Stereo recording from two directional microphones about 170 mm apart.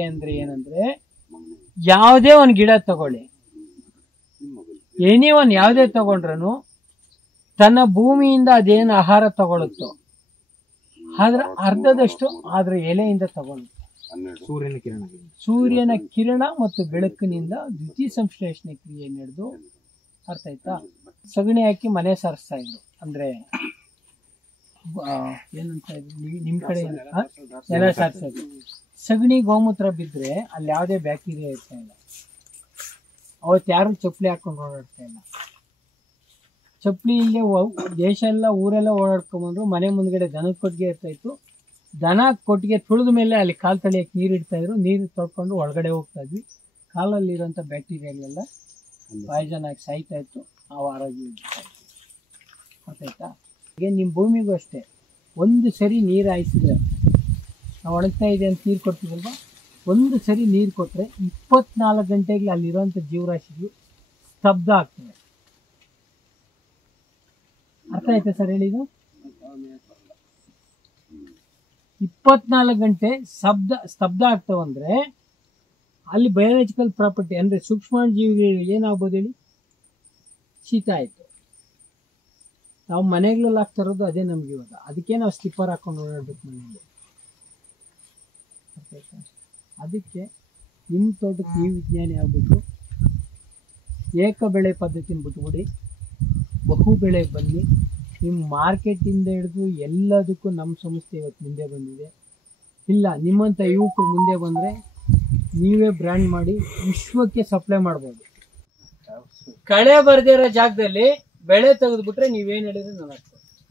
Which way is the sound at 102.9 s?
20° right (ahead or behind).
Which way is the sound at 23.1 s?
10° right (ahead or behind).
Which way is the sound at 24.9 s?
10° right (ahead or behind).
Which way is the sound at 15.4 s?
20° right (ahead or behind).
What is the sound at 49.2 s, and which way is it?
Speech, 15° right (ahead or behind).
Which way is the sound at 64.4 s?
15° right (ahead or behind).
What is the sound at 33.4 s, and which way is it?
Speech, 15° right (ahead or behind).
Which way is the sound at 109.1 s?
25° right (ahead or behind).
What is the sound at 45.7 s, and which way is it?
Speech, 15° right (ahead or behind).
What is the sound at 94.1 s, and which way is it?
Speech, 15° right (ahead or behind).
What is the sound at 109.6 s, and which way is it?
Speech, 15° right (ahead or behind).